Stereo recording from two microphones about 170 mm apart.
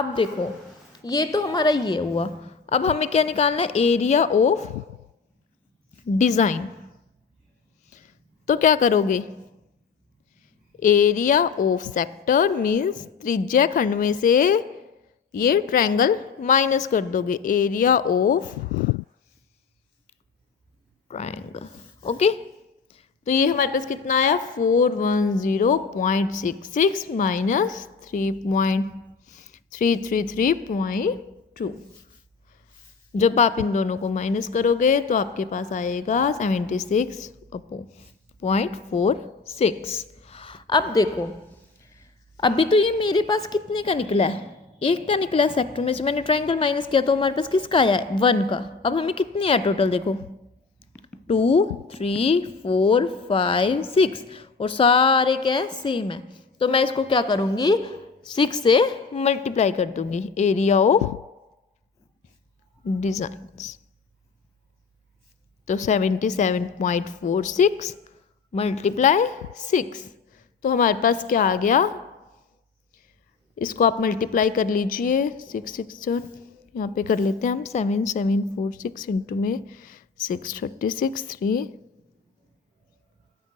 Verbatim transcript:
अब देखो ये तो हमारा ये हुआ, अब हमें क्या निकालना है, एरिया ऑफ डिज़ाइन। तो क्या करोगे, एरिया ऑफ सेक्टर मीन्स त्रिज्या खंड में से ये ट्रायंगल माइनस कर दोगे, एरिया ऑफ ट्रायंगल। ओके, तो ये हमारे पास कितना आया, four one zero point six six minus three point three three three point two. जब आप इन दोनों को माइनस करोगे तो आपके पास आएगा seventy six point four six. अब देखो अभी तो ये मेरे पास कितने का निकला है, एक का निकला है सेक्टर में से, मैंने ट्रायंगल माइनस किया तो हमारे पास किसका आया है, वन का। अब हमें कितनी है टोटल, देखो to three four five six, और सारे क्या है, सेम है। तो मैं इसको क्या करूँगी, सिक्स से मल्टीप्लाई कर दूंगी, एरिया ऑफ डिज़ाइंस। तो seventy seven point four six multiply six, तो हमारे पास क्या आ गया, इसको आप मल्टीप्लाई कर लीजिए, सिक्स सिक्स यहाँ पे कर लेते हैं हम, seven seven four six into में सिक्स थर्टी सिक्स थ्री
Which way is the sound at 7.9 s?
50° left (ahead or behind).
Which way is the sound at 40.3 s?
30° left (ahead or behind).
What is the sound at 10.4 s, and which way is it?
A woman's voice, 50° left (ahead or behind).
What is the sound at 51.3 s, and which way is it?
A woman's voice, 35° left (ahead or behind).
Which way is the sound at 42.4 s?
30° left (ahead or behind).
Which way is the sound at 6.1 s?
45° left (ahead or behind).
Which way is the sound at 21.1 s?
40° left (ahead or behind).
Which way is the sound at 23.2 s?
50° left (ahead or behind).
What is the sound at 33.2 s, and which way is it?
A woman's voice, 40° left (ahead or behind).